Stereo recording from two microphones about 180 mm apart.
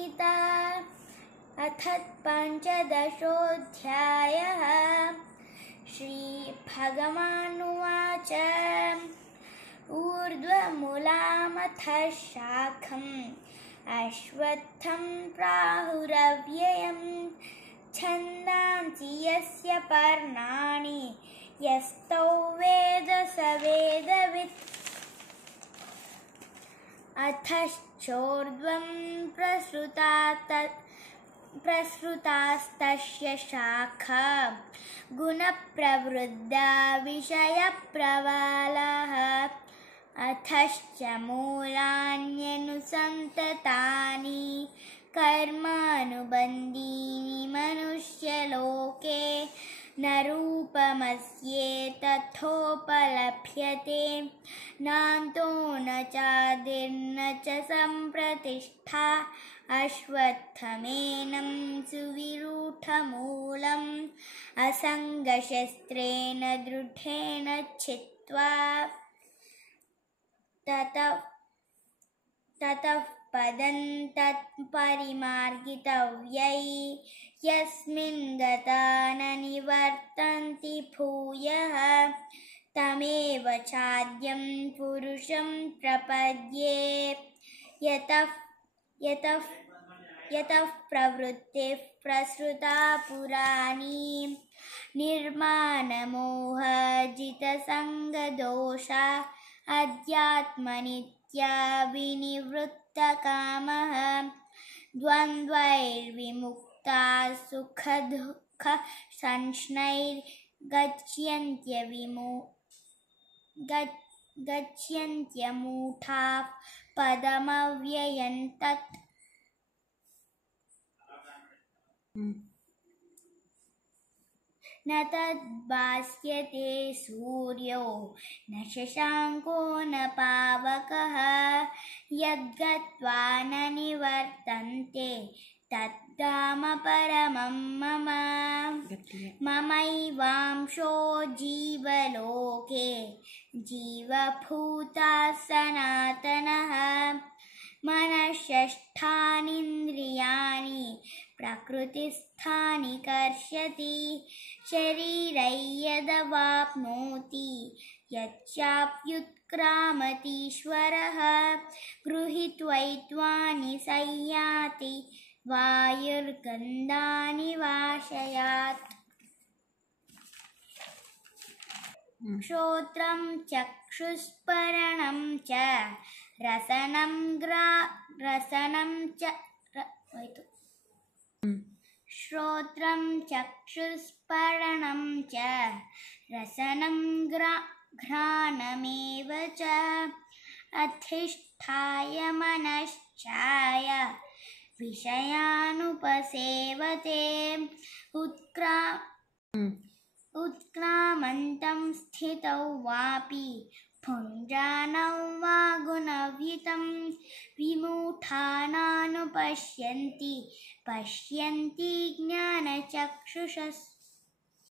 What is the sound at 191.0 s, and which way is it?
Child singing, 5° left (ahead or behind).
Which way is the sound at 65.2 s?
5° left (ahead or behind).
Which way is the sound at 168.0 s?
15° left (ahead or behind).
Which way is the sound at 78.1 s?
5° left (ahead or behind).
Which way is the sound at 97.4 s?
5° left (ahead or behind).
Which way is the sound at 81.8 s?
5° left (ahead or behind).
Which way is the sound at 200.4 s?
10° left (ahead or behind).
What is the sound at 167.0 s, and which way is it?
Music, 10° left (ahead or behind).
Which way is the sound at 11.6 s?
10° left (ahead or behind).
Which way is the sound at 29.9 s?
10° left (ahead or behind).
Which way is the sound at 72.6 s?
5° left (ahead or behind).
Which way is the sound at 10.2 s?
10° left (ahead or behind).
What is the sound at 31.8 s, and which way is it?
A woman's voice, 10° left (ahead or behind).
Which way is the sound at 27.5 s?
10° left (ahead or behind).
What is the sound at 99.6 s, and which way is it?
Child singing, 5° left (ahead or behind).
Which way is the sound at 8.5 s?
10° left (ahead or behind).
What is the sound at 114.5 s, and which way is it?
Child singing, 5° left (ahead or behind).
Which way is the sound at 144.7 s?
5° left (ahead or behind).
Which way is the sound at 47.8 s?
5° left (ahead or behind).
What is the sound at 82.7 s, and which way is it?
A woman's voice, 10° left (ahead or behind).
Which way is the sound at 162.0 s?
5° left (ahead or behind).